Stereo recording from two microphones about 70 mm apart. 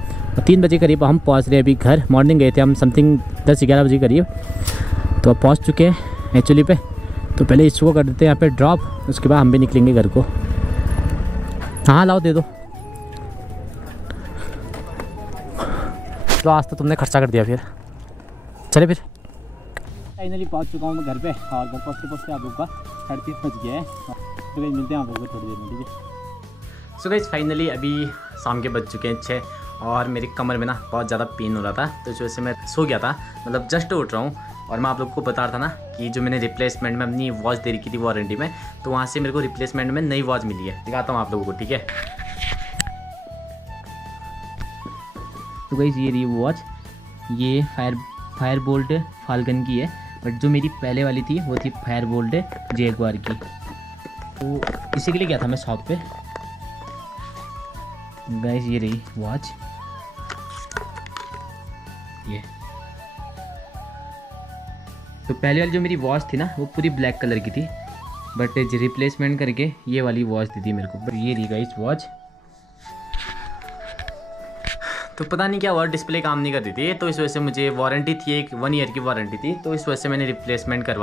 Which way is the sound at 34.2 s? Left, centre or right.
Left.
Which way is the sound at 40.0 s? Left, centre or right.
Left.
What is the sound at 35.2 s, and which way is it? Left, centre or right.
Speech, left.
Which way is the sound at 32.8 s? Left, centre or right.
Left.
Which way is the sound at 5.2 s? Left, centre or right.
Centre.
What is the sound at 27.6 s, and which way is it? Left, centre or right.
Speech, left.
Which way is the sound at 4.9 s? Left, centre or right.
Centre.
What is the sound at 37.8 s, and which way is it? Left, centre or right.
Speech, left.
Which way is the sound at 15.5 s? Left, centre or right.
Centre.